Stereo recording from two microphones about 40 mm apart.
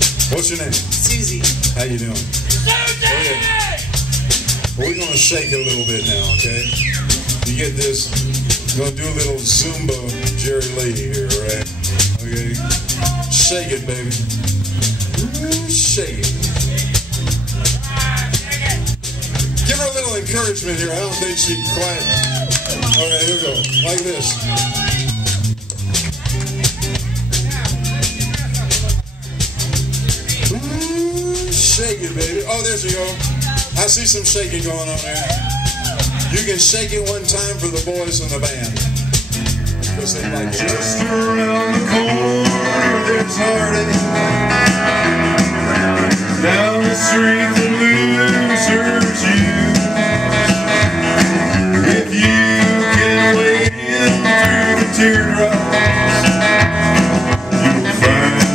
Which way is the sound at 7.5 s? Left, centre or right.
Centre.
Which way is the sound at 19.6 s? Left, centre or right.
Centre.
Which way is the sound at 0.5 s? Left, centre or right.
Centre.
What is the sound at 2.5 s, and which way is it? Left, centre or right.
Music, centre.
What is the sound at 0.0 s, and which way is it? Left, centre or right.
Music, centre.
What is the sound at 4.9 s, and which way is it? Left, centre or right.
Speech, centre.